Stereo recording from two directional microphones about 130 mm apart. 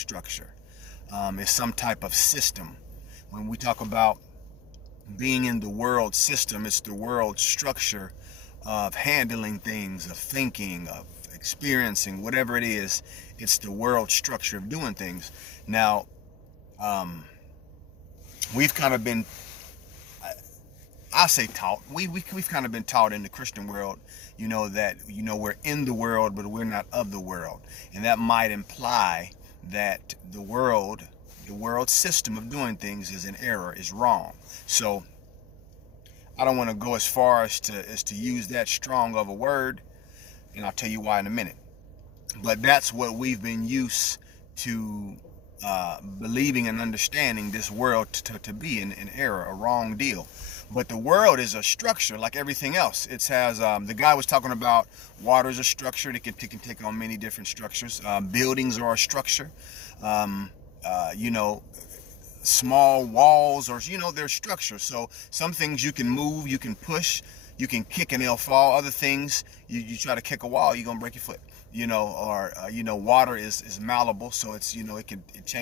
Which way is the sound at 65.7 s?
Centre (ahead or behind).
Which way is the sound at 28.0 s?
5° left (ahead or behind).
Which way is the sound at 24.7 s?
20° left (ahead or behind).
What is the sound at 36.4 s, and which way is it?
Speech, 10° left (ahead or behind).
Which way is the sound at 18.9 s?
10° left (ahead or behind).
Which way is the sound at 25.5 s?
10° left (ahead or behind).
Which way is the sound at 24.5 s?
5° left (ahead or behind).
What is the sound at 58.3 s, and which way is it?
Speech, centre (ahead or behind).